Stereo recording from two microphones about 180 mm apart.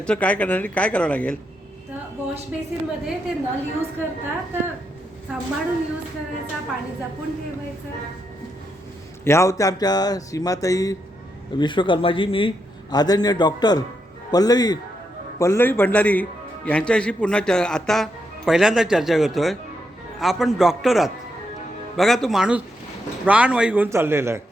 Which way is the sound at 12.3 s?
30° left (ahead or behind).